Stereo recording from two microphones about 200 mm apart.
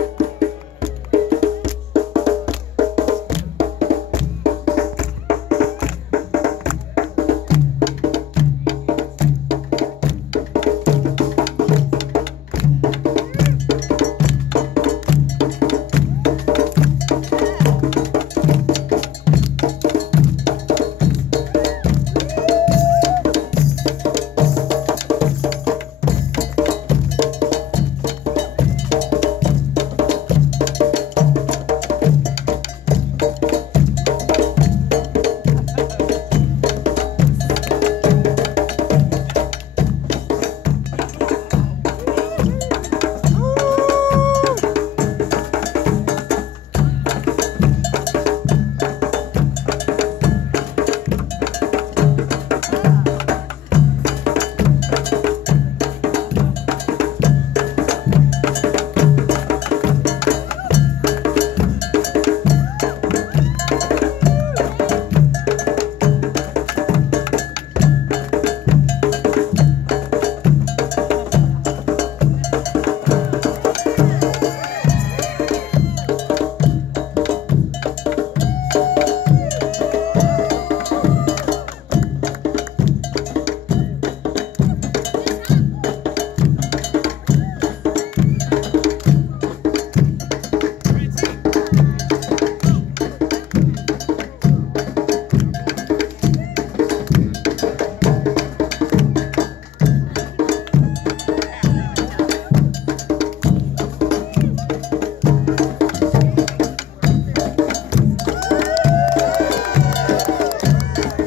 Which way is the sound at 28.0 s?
35° right (ahead or behind).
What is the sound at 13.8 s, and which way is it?
Cowbell, 40° right (ahead or behind).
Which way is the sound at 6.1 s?
50° right (ahead or behind).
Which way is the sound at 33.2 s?
35° right (ahead or behind).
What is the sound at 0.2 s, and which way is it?
Music, 40° right (ahead or behind).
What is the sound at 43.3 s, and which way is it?
Music, 10° right (ahead or behind).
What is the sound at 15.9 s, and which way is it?
Music, 40° right (ahead or behind).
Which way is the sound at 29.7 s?
40° right (ahead or behind).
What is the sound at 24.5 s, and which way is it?
Music, 15° right (ahead or behind).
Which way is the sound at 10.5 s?
40° right (ahead or behind).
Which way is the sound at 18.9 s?
50° right (ahead or behind).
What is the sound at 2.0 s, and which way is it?
Music, 25° right (ahead or behind).